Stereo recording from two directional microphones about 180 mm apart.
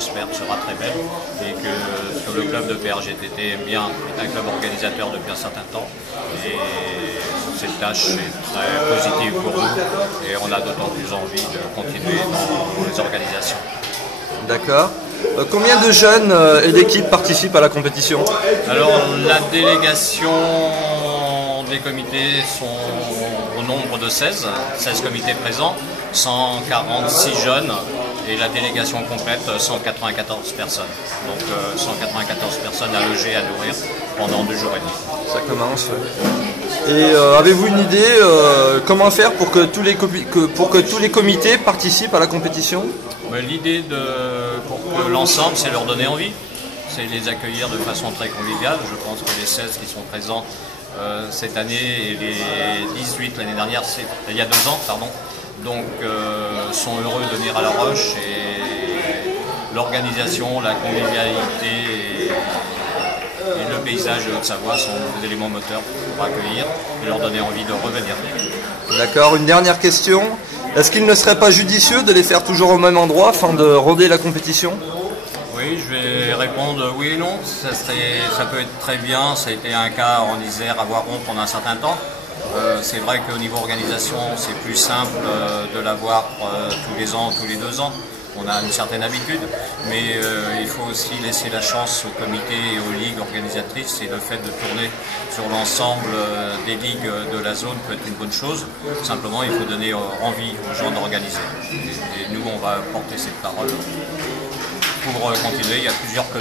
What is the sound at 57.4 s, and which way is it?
A man's voice, 5° right (ahead or behind).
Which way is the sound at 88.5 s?
5° right (ahead or behind).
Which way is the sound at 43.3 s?
Centre (ahead or behind).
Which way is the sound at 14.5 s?
15° right (ahead or behind).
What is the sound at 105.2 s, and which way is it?
Speech, 5° right (ahead or behind).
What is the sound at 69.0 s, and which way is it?
A man's voice, 15° right (ahead or behind).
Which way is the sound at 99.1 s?
Centre (ahead or behind).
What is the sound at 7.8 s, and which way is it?
A man's voice, centre (ahead or behind).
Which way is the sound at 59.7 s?
5° right (ahead or behind).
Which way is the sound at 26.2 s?
5° right (ahead or behind).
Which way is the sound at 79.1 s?
Centre (ahead or behind).